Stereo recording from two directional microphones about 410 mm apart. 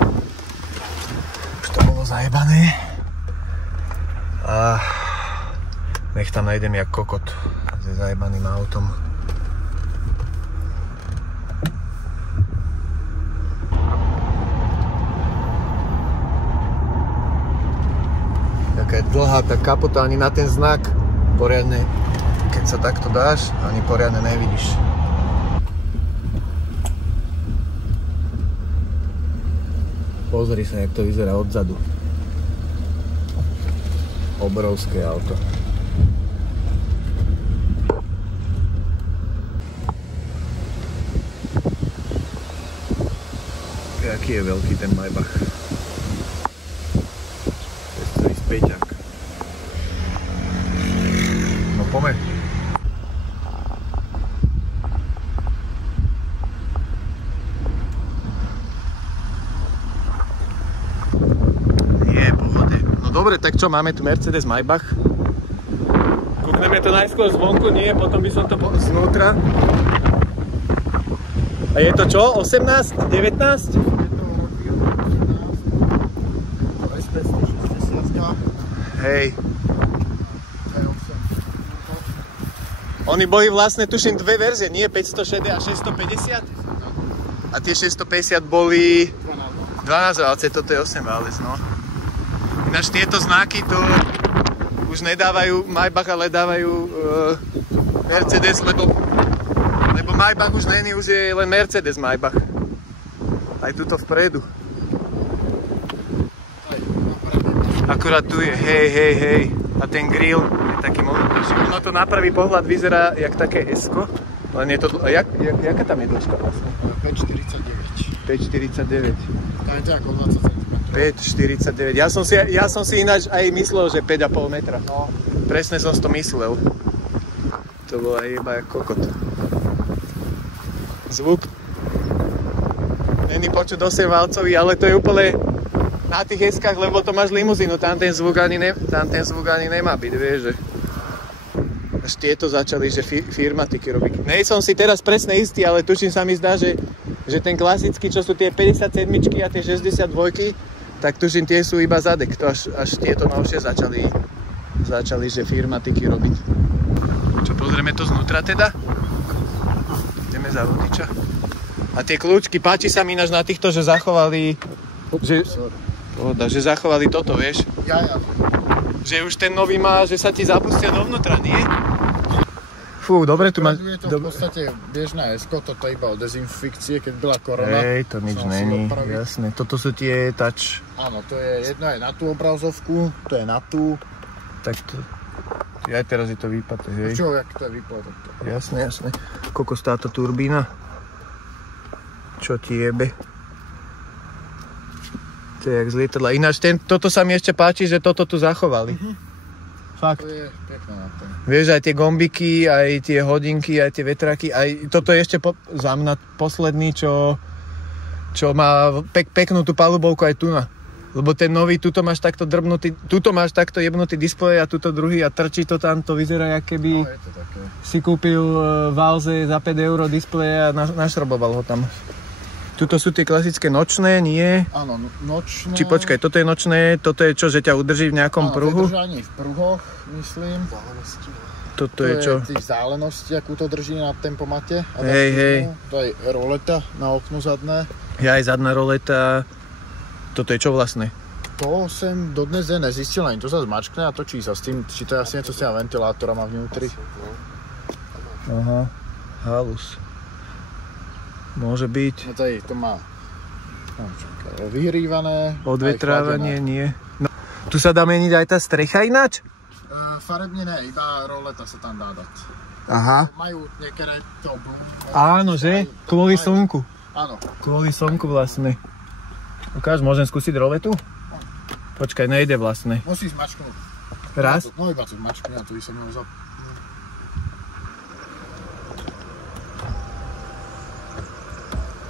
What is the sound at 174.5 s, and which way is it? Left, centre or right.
Speech, right.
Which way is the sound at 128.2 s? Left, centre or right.
Centre.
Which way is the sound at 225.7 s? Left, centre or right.
Centre.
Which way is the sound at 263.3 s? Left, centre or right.
Centre.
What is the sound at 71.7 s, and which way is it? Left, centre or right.
Speech, centre.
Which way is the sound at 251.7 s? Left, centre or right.
Centre.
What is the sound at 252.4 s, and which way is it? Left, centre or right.
Speech, centre.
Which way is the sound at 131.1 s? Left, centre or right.
Centre.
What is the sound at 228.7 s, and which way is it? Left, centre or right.
Speech, centre.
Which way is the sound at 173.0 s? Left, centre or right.
Centre.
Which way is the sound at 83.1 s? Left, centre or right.
Centre.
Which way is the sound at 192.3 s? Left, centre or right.
Centre.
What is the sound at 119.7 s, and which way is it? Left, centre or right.
Speech, left.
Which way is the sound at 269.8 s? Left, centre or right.
Centre.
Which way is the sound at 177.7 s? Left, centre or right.
Centre.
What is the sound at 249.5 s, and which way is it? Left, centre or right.
Speech, centre.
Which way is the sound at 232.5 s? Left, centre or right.
Centre.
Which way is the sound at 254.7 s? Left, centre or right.
Centre.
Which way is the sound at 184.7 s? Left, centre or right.
Centre.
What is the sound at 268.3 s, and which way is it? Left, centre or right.
Speech, centre.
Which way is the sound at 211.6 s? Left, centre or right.
Centre.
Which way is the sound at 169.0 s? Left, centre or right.
Centre.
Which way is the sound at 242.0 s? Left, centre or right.
Centre.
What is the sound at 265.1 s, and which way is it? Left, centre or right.
Speech, centre.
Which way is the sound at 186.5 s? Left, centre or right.
Left.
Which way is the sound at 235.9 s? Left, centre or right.
Centre.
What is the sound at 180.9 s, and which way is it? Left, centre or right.
Speech, right.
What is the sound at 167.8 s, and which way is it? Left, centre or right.
Speech, right.